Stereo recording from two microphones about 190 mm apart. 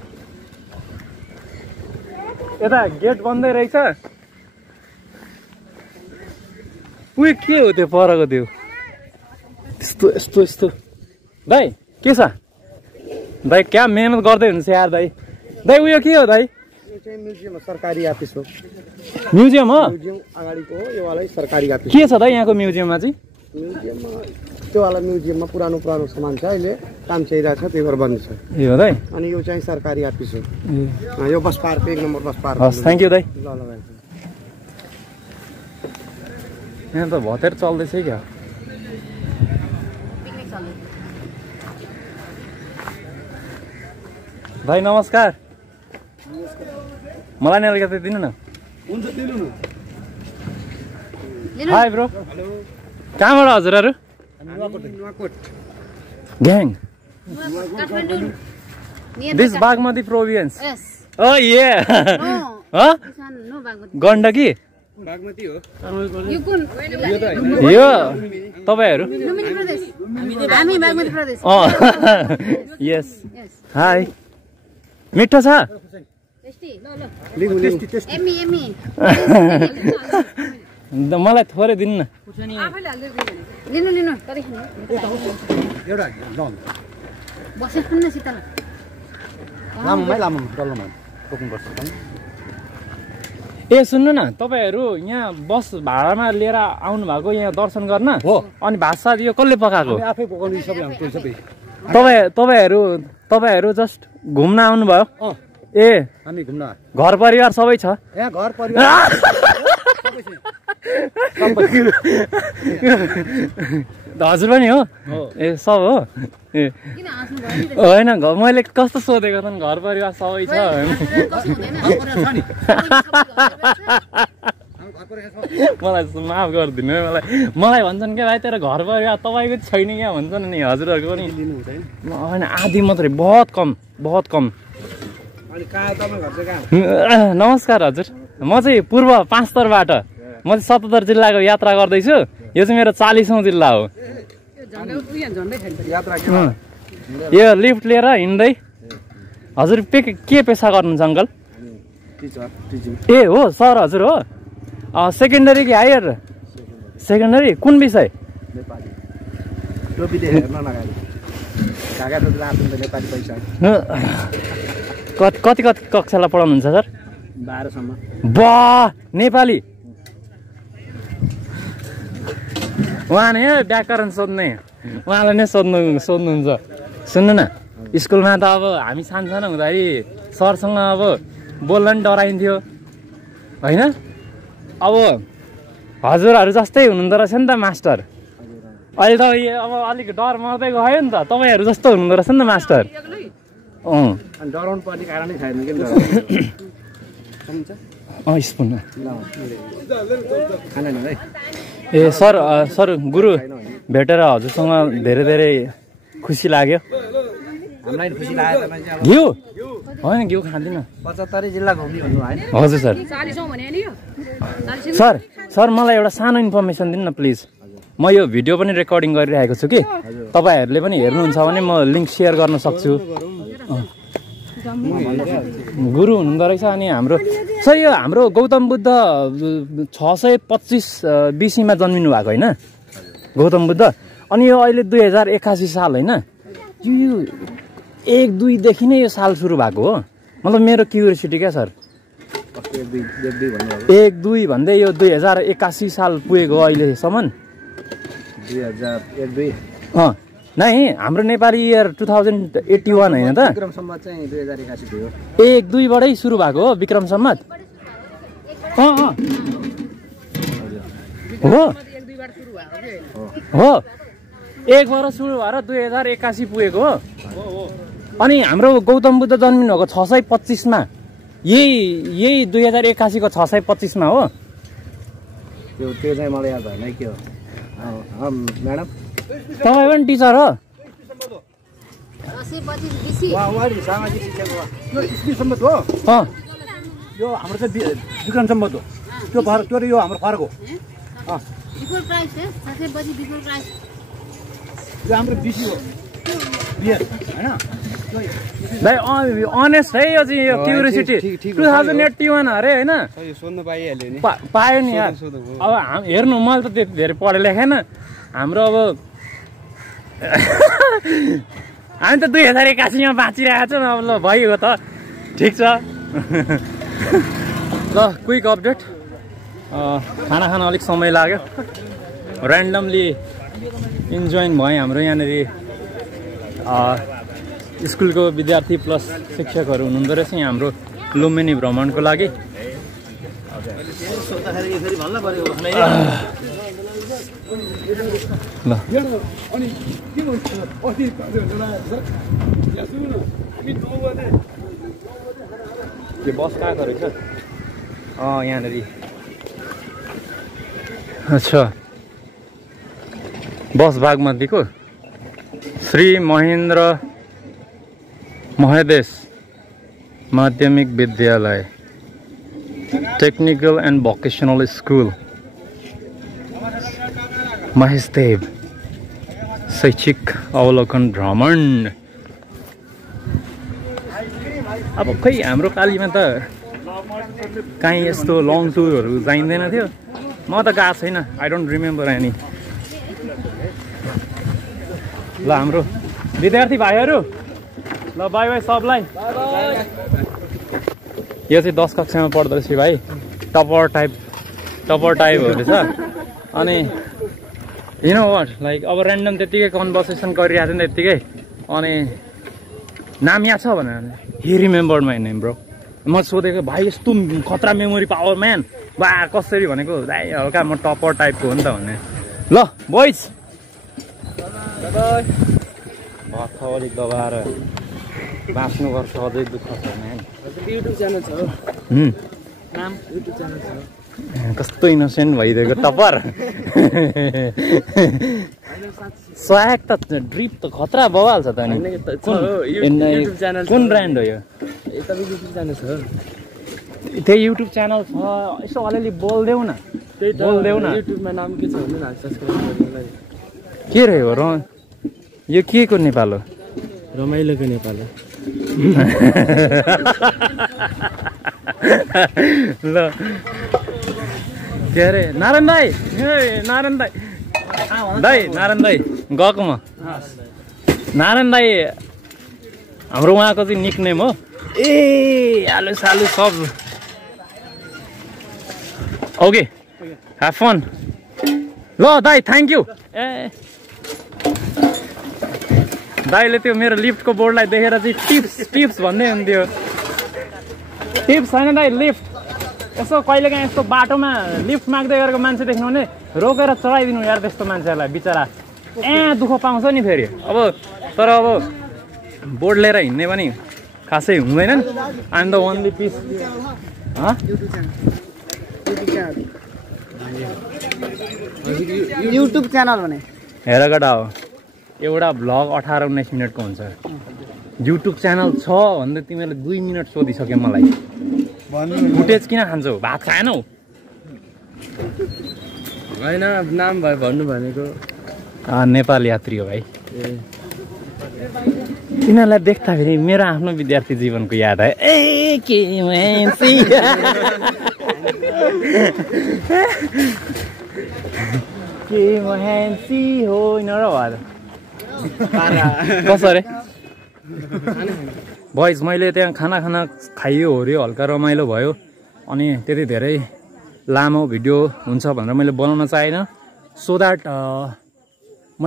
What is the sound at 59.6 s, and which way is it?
A man's voice, 15° right (ahead or behind).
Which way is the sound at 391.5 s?
10° left (ahead or behind).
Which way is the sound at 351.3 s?
15° right (ahead or behind).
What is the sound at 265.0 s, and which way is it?
Speech, 25° right (ahead or behind).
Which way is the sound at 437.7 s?
45° right (ahead or behind).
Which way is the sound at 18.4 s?
45° right (ahead or behind).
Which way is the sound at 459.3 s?
Centre (ahead or behind).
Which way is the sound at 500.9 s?
65° left (ahead or behind).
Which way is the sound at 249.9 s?
15° left (ahead or behind).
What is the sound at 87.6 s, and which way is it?
Speech, 65° left (ahead or behind).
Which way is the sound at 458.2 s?
10° right (ahead or behind).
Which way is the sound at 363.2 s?
20° right (ahead or behind).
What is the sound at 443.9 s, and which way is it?
Speech, 15° left (ahead or behind).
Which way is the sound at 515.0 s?
65° left (ahead or behind).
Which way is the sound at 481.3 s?
15° right (ahead or behind).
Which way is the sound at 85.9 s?
70° right (ahead or behind).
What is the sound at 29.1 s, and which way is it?
Speech, 25° right (ahead or behind).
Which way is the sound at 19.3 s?
Centre (ahead or behind).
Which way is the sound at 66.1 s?
55° right (ahead or behind).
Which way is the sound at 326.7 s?
15° right (ahead or behind).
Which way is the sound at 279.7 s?
30° left (ahead or behind).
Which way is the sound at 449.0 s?
5° left (ahead or behind).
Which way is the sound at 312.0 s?
15° right (ahead or behind).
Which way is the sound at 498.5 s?
55° left (ahead or behind).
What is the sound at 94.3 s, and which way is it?
Speech, 30° right (ahead or behind).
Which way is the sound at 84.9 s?
35° right (ahead or behind).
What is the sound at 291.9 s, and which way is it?
Speech, 75° left (ahead or behind).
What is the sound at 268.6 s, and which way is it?
Speech, 20° left (ahead or behind).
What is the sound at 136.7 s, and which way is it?
Speech, 5° right (ahead or behind).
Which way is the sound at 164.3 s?
50° left (ahead or behind).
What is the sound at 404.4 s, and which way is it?
A man's voice, 10° left (ahead or behind).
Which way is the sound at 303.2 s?
40° right (ahead or behind).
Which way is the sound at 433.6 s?
50° left (ahead or behind).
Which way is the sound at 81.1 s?
30° left (ahead or behind).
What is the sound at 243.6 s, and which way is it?
Speech, 20° left (ahead or behind).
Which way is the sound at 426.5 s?
15° left (ahead or behind).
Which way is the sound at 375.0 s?
Centre (ahead or behind).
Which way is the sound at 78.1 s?
60° right (ahead or behind).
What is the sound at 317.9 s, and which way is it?
Speech, 20° right (ahead or behind).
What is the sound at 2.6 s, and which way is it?
Speech, 15° right (ahead or behind).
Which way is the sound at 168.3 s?
10° left (ahead or behind).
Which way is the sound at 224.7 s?
30° left (ahead or behind).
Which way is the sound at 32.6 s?
15° left (ahead or behind).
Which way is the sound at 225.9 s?
30° left (ahead or behind).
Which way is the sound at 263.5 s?
15° left (ahead or behind).